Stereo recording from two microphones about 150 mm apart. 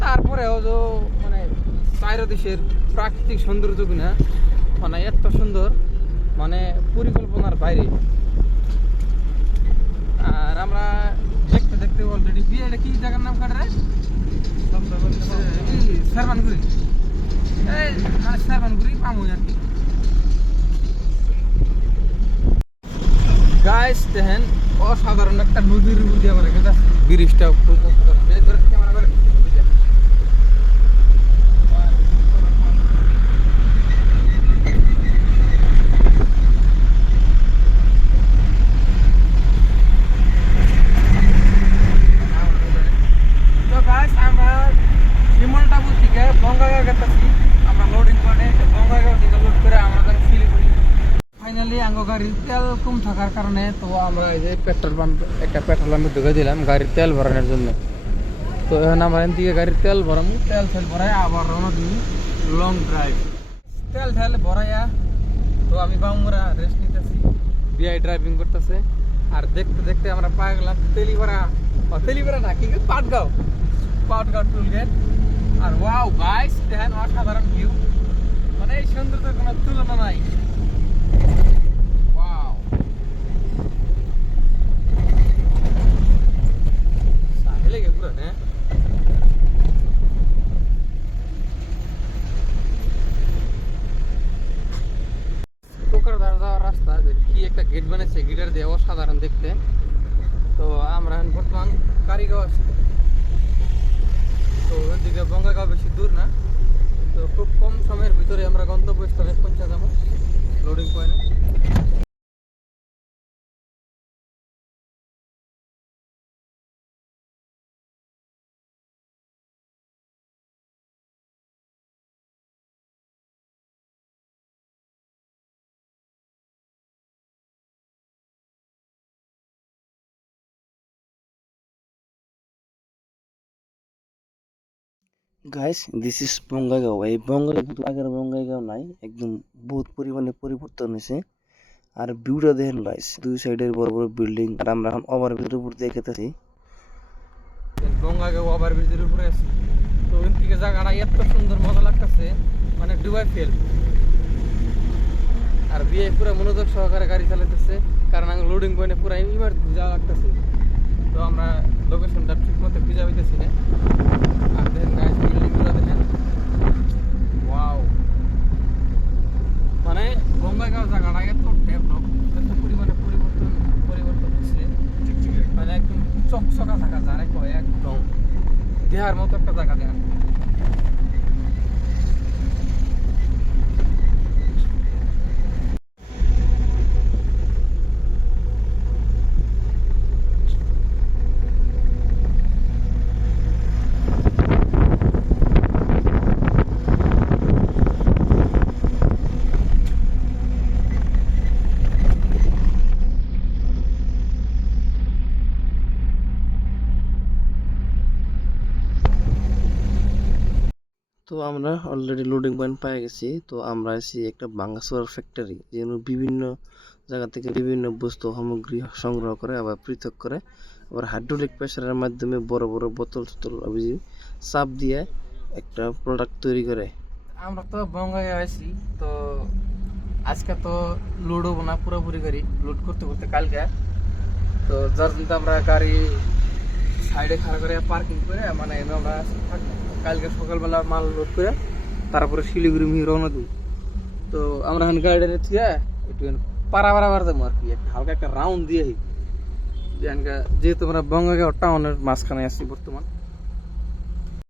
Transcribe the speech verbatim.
তারপরেও যে মানে চারদেশের প্রাকৃতিক সৌন্দর্যগুলো মানে এত সুন্দর, মানে পরিকল্পনার বাইরে। আর আমরা দেখতে দেখতে অলরেডি বিয়েটা কি জায়গার নাম কাটে শেরবানগুড়ি, এই মানে শেরবানগুড়ি পামু আর কি। গাইস দেখেন অসাধারণ একটা নদীর মধ্যে আমার একটা ব্রিজটা খুব ক্যামেরা করে গাড়ির তেল কম থাকার কারণে তো আমরা এই যে পেট্রোল পাম্প একটা পেট্রোল পাম্পে ঢুকে দিলাম গাড়ির তেল ভরানোর জন্য। তো এখন আমরা এখান থেকে গাড়ির তেল ভরাবো, তেল তেল ভরাই আবার রওনা দিই লং ড্রাইভ। তেল ঠেল ভরাইয়া তো আমি বামুরা রেস্ট নিতেছি, বিআই ড্রাইভিং করতেছে। আর দেখতে দেখতে আমরা পায়ে গেলাম তেলিপাড়া, তেলিপাড়া না কি পাটগাঁও, পাটগাঁও টুল গেট। আর ওয়াও গাইস দেখেন অসাধারণ ভিউ, মানে এই সৌন্দর্যের কোনো তুলনা নাই। রাস্তা কি একটা গেট বানাইছে গিটার দিয়ে, অসাধারণ দেখতে। তো আমরা বর্তমান কারিগাঁও আছি, তো ওইদিকে বঙ্গাগাঁও বেশি দূর না, তো খুব কম সময়ের ভিতরে আমরা গন্তব্যস্থলে পৌঁছে যাবো লোডিং পয়েন্টে। Guys this is Bongaigaon. এই বঙ্গাইগাঁও কিন্তু আগের বঙ্গাইগাঁও নাই, একদম বহুত পরিমাণে পরিবর্তন হয়েছে। আর ভিউটা দেখেন গাইস, দুই সাইডের বড় বড় বিল্ডিং। আর আমরা এখন ওভারব্রিজের উপর দিয়ে যেতেছি, বঙ্গাইগাঁও ওভারব্রিজের উপরে আছি। তো ওই থেকে জায়গাটা এত সুন্দর মজা লাগতেছে, মানে ডুবাই ফেল। আর বিয়ে পুরো মনোযোগ সহকারে গাড়ি চালাতেছে, কারণ আমি লোডিং পয়েন্টে পুরো ইমার যাওয়া লাগতেছে। তো আমরা লোকেশনটা ঠিক মতো খুঁজে পাইতেছি না। আর দেখেন গাইস বিল্ডিংগুলো দেখেন, ওয়াও, মানে বঙ্গাইগাঁও জায়গাটা এত ডেভেলপ, এত পরিমাণে পরিবর্তন পরিবর্তন হচ্ছে, মানে একদম চকচকা জায়গা, যারা কয় একদম দেহার মতো একটা জায়গা দেখেন। তো আমরা অলরেডি লোডিং পয়েন্ট পেয়ে গেছি। তো আমরা আছি একটা ভাঙাচোরার ফ্যাক্টরি, যেন বিভিন্ন জায়গা থেকে বিভিন্ন বস্তু সামগ্রী সংগ্রহ করে আবার পৃথক করে, আবার হাইড্রোলিক প্রেসারের মাধ্যমে বড় বড় বোতল টোতল চাপ দিয়ে একটা প্রোডাক্ট তৈরি করে। আমরা তো বঙ্গাইগাঁও আছি, তো আজকে তো লোড হবো না পুরোপুরি গাড়ি, লোড করতে করতে কালকে। তো যার জন্য আমরা গাড়ি সাইডে খাড়া করে পার্কিং করে মানে আমরা থাকবো, কালকে সকালবেলা মাল লোড করে তারপরে শিলিগুড়ি মিহি রওনা দিই। তো আমরা এখন গাড়িটা নিচ্ছি একটু পাড়া পাড়াবার যাবো আর কি, একটা হালকা একটা রাউন্ড দিয়ে যেহেতু আমরা বঙ্গাইগাঁও টাউনের মাঝখানে আছি বর্তমান।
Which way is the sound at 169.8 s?
Centre (ahead or behind).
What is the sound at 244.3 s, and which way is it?
Speech, 25° left (ahead or behind).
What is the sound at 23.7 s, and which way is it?
Speech, 5° right (ahead or behind).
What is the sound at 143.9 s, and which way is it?
Speech, 15° left (ahead or behind).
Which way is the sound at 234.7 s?
20° left (ahead or behind).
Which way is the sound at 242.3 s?
5° left (ahead or behind).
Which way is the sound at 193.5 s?
Centre (ahead or behind).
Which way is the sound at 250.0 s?
Centre (ahead or behind).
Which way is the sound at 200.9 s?
Centre (ahead or behind).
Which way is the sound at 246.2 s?
Centre (ahead or behind).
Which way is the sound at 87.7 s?
Centre (ahead or behind).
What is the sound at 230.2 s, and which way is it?
Speech, 15° left (ahead or behind).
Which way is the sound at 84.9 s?
Centre (ahead or behind).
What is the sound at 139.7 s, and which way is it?
Speech, 20° left (ahead or behind).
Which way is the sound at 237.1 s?
15° left (ahead or behind).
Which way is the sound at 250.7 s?
20° left (ahead or behind).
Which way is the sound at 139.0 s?
5° left (ahead or behind).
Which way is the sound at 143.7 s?
Centre (ahead or behind).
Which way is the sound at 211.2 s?
30° left (ahead or behind).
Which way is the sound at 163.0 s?
Centre (ahead or behind).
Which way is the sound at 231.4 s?
15° left (ahead or behind).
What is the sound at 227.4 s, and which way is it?
Speech, 15° left (ahead or behind).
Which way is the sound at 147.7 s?
Centre (ahead or behind).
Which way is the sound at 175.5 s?
Centre (ahead or behind).